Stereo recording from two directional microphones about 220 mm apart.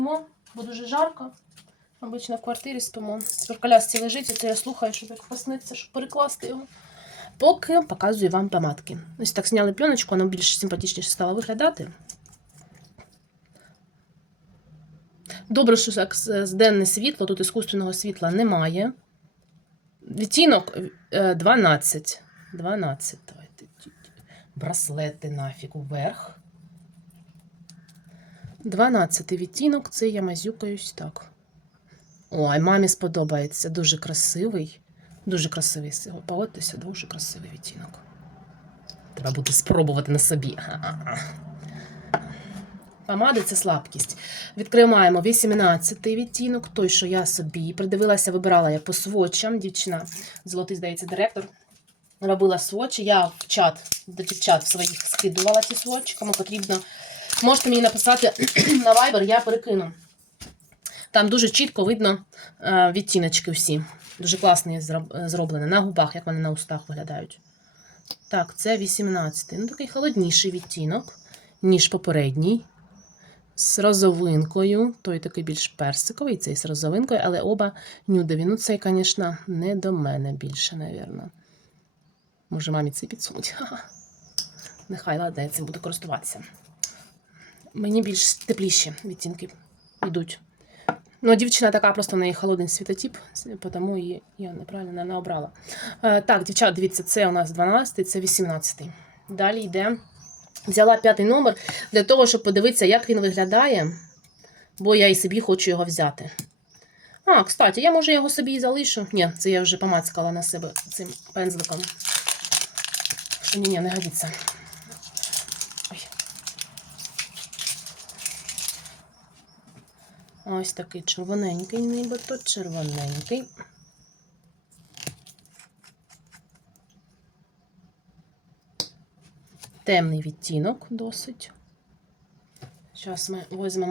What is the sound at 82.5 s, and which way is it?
Speech, 50° right (ahead or behind).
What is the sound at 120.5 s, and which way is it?
Speech, 45° right (ahead or behind).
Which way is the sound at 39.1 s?
45° right (ahead or behind).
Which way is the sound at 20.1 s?
45° right (ahead or behind).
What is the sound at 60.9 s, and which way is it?
A woman's voice, 40° right (ahead or behind).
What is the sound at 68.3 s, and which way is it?
Speech, 45° right (ahead or behind).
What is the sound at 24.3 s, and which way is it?
A woman's voice, 50° right (ahead or behind).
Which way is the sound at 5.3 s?
30° right (ahead or behind).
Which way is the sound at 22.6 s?
45° right (ahead or behind).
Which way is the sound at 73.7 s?
55° right (ahead or behind).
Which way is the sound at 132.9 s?
50° right (ahead or behind).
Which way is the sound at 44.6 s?
45° right (ahead or behind).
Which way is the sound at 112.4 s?
5° right (ahead or behind).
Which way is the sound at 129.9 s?
40° right (ahead or behind).